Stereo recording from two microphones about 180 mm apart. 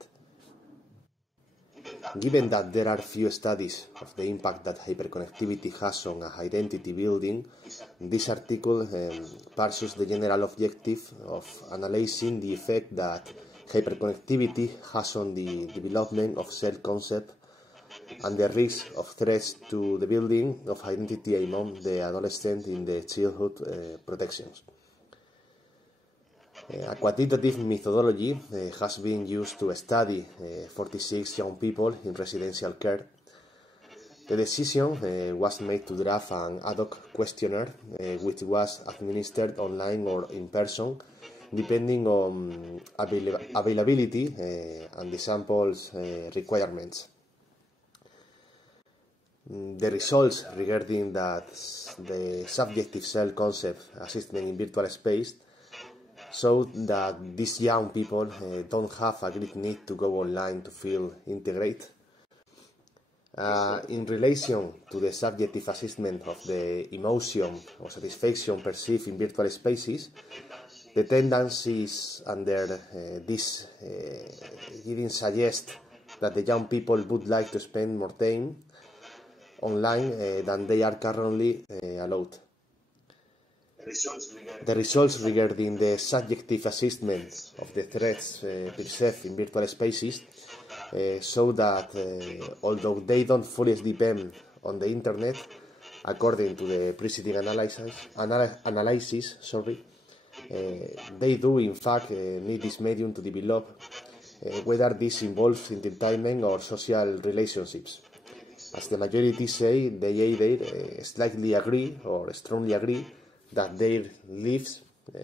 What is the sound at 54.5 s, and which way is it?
Speech, 20° left (ahead or behind).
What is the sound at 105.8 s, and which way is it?
Speech, 35° left (ahead or behind).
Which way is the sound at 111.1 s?
20° left (ahead or behind).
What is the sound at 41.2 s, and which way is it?
Music, centre (ahead or behind).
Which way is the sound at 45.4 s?
20° left (ahead or behind).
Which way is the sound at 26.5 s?
Centre (ahead or behind).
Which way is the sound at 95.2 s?
Centre (ahead or behind).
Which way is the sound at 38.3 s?
20° left (ahead or behind).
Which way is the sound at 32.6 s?
20° left (ahead or behind).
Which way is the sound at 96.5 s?
Centre (ahead or behind).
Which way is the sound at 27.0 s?
20° left (ahead or behind).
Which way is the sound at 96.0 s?
20° left (ahead or behind).